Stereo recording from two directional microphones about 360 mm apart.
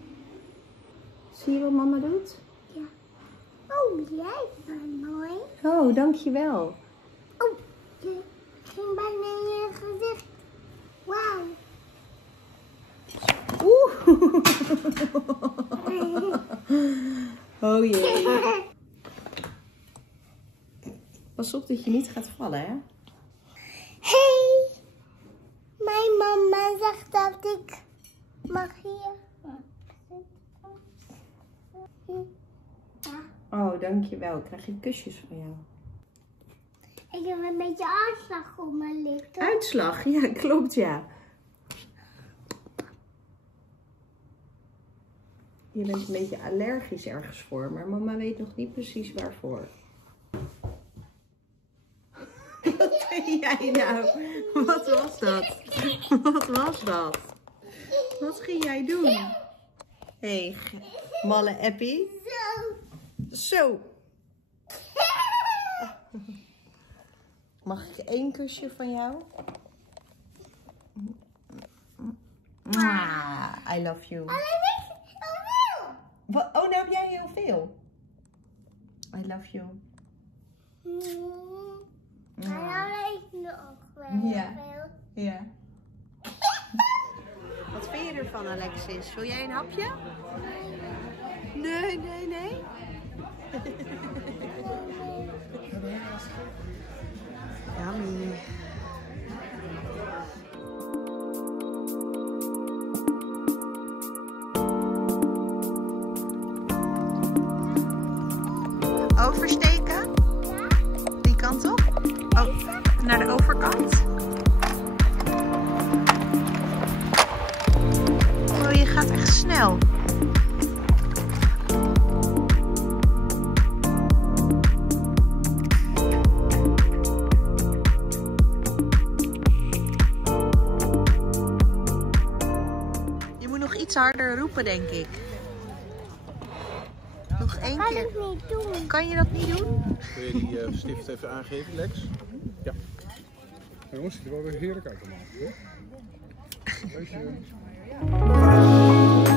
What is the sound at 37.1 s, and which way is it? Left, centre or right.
Child singing, centre.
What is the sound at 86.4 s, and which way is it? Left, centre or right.
Dog, centre.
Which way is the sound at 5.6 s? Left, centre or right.
Centre.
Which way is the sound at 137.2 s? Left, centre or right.
Centre.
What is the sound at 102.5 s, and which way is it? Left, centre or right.
Music, centre.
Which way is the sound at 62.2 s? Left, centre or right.
Centre.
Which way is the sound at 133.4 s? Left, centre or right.
Centre.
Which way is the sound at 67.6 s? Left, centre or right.
Centre.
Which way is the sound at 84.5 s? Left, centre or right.
Centre.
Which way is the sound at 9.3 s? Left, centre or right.
Centre.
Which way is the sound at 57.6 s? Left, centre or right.
Centre.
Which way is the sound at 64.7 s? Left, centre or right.
Centre.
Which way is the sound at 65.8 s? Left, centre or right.
Centre.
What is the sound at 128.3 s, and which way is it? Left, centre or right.
Music, centre.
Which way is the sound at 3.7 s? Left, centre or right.
Centre.